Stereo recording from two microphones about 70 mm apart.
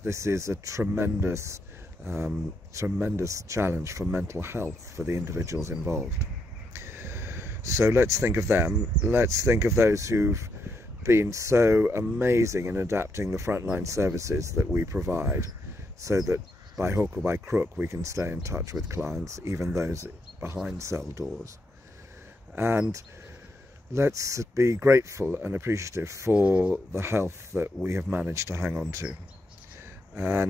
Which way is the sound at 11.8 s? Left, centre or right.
Right.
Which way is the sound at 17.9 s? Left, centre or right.
Right.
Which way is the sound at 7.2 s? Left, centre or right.
Right.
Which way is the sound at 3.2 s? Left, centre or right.
Right.